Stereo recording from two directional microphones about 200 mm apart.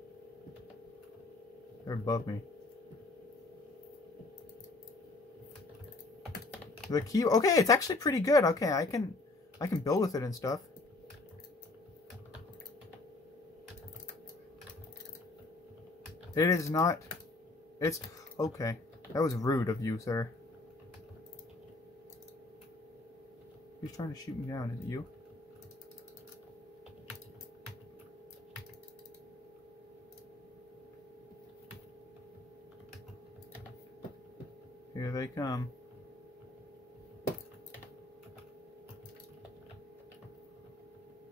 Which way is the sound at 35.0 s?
15° left (ahead or behind).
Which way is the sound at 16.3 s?
15° left (ahead or behind).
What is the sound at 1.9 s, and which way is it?
Speech, 15° left (ahead or behind).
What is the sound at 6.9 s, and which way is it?
Speech, 20° left (ahead or behind).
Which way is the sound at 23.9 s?
20° left (ahead or behind).